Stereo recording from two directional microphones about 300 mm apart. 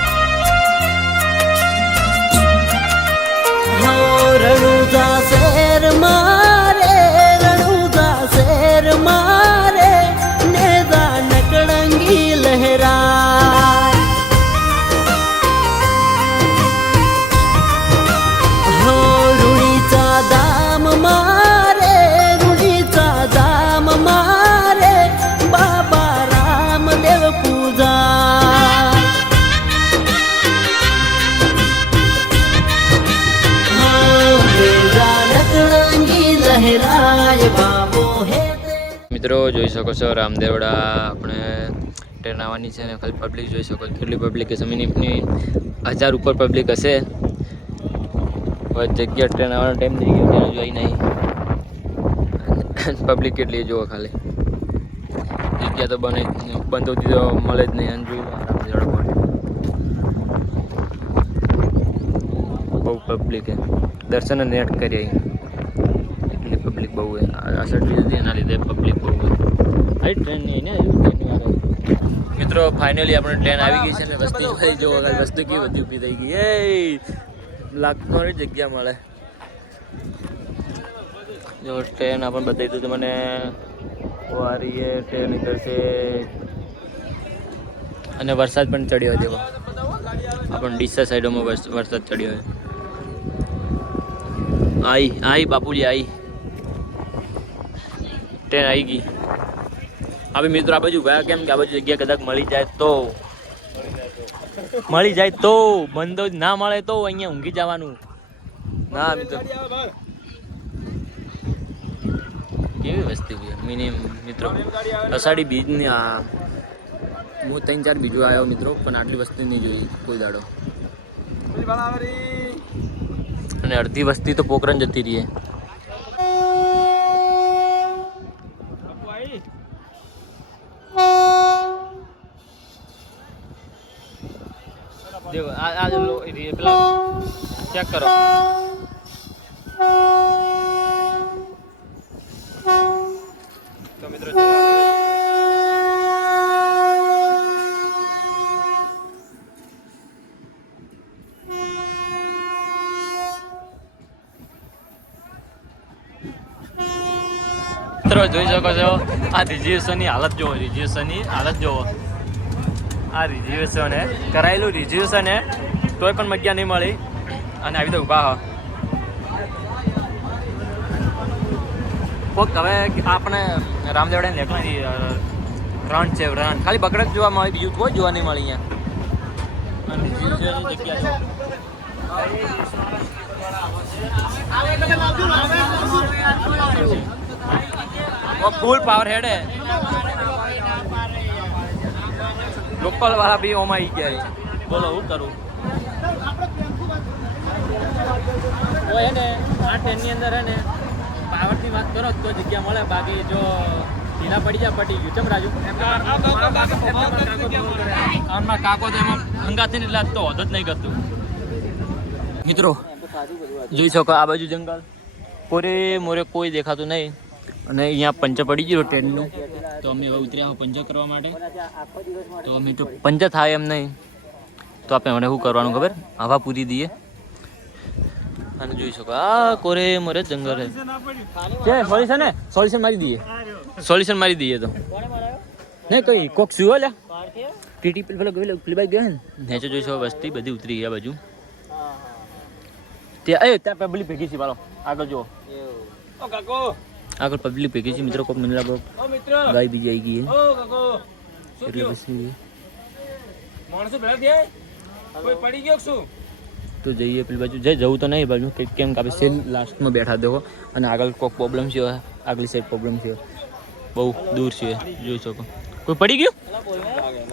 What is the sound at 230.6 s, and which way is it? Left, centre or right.
A man's voice, centre.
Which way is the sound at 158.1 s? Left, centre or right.
Centre.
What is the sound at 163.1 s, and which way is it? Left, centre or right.
Speech, centre.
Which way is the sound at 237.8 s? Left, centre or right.
Centre.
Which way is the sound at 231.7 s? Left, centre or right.
Centre.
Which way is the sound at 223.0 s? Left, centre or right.
Centre.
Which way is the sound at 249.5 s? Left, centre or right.
Centre.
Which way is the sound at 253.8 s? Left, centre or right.
Left.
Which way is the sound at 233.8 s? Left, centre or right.
Centre.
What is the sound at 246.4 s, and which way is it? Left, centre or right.
Speech, centre.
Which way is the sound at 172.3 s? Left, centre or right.
Centre.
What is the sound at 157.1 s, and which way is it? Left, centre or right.
Train, right.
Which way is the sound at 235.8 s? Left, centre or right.
Centre.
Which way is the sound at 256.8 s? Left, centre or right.
Centre.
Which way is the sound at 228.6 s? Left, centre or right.
Centre.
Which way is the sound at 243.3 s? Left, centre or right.
Centre.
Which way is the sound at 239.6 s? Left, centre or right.
Centre.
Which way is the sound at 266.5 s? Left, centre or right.
Left.